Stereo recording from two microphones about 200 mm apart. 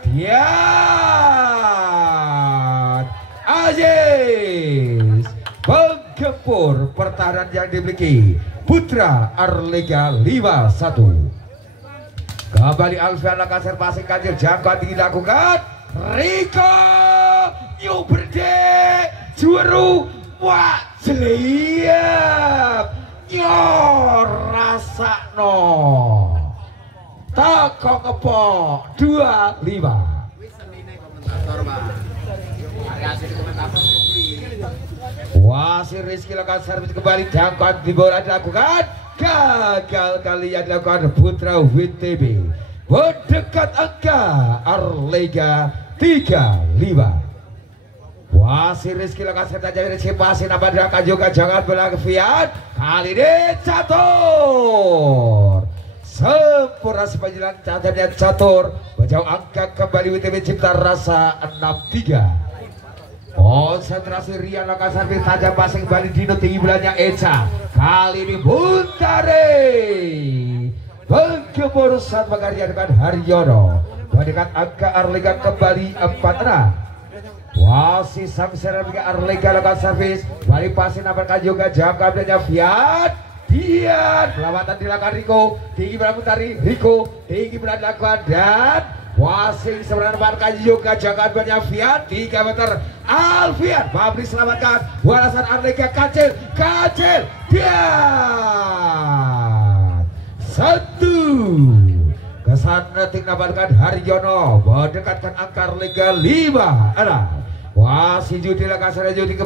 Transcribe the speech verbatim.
Ya, Aziz menggempur pertahanan yang dimiliki Putra Arlega lima satu. Kembali Alfian Lakasar passing kancil jangkauan dilakukan Riko Nyuberde Juweru Wajliap Nyorasakno Toko Kepok dua lima. Wasit Rizky lakukan servis kembali jangkauan di bola dilakukan gagal kali yang dilakukan Putra W T B mendekat angka Arlega tiga lima. Wasit Rizky lakukan servis dari Rizky masih nampak dilakukan juga jangan berlakuan kali ini catur sempurna sepanjang caturnya catur menjauh angka kembali W T B Cipta Rasa enam tiga. Konsentrasi Rian lakukan servis tajam passing balik Dino tinggi bulannya Eca kali ini Buntare menggempur saat mengarya dengan Haryono mendekat angka Arlega kembali empat enam. Wasit sang servis Arlega lakukan servis balik passing nampakkan juga jam kabelnya Fiat Dian pelawatan dilakukan Riko tinggi bulan Buntari Riko tinggi bulan dilakukan dan Wasing sebenarnya markas juga jangan banyak Fiat tiga meter Alfian Fabri selamatkan walasan Arlega kacil kacil dan satu kesan neting nabarkan Haryono mendekatkan angka Arlega lima enam. Wasit judi lakukan servis judi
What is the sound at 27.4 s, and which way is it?
A man's voice, 35° right (ahead or behind).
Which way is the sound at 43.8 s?
35° right (ahead or behind).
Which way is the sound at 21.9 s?
35° right (ahead or behind).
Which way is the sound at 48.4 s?
35° right (ahead or behind).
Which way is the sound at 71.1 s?
30° right (ahead or behind).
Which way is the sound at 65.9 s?
30° right (ahead or behind).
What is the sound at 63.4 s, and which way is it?
A man's voice, 35° right (ahead or behind).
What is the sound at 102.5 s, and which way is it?
Speech, 35° right (ahead or behind).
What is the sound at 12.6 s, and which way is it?
A man's voice, 35° right (ahead or behind).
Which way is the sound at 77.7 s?
35° right (ahead or behind).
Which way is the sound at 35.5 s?
35° right (ahead or behind).